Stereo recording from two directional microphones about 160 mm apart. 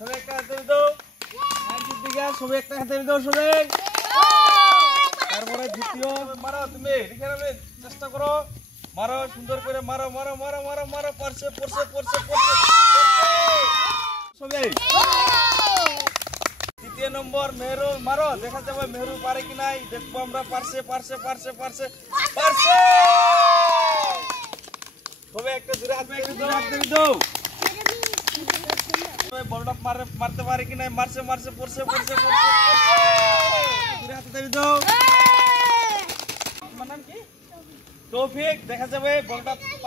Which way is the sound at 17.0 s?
5° left (ahead or behind).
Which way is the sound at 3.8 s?
20° right (ahead or behind).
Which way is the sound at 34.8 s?
90° right.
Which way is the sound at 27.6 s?
40° right (ahead or behind).